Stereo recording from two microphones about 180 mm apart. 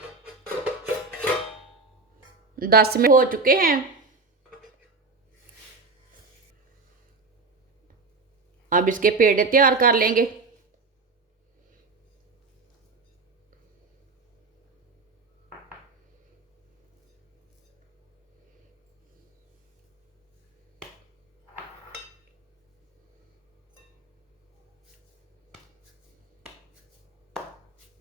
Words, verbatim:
दस मिनट हो चुके हैं। अब इसके पेड़े तैयार कर लेंगे।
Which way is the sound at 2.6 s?
60° right (ahead or behind).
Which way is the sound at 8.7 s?
50° right (ahead or behind).